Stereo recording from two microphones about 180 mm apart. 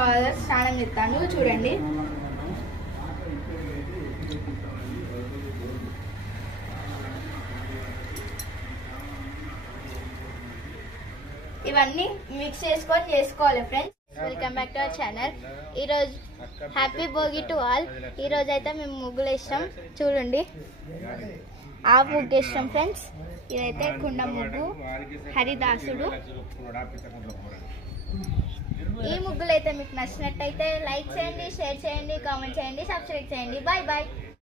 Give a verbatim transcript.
Father స్నానం చేస్తాను చూడండి. ఇవన్నీ మిక్స్ చేసుకొని చేసుకోవాలి friends. Welcome back to our channel. ఈరోజు హ్యాపీ భోగి టు ఆల్. ఈరోజు అయితే మేము ముగ్గులు వేస్తాం చూడండి. ఆ ముగ్గు వేస్తాం ఫ్రెండ్స్. ఇదైతే కుండ ముగ్గు హరిదాసుడు. ఈ ముగ్గులు అయితే మీకు నచ్చినట్టయితే లైక్ చేయండి, షేర్ చేయండి, కామెంట్ చేయండి, సబ్స్క్రైబ్ చేయండి. Bye bye.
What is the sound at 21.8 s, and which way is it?
A woman's voice, 25° right (ahead or behind).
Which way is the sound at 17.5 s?
25° left (ahead or behind).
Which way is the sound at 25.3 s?
40° right (ahead or behind).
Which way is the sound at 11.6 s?
60° left (ahead or behind).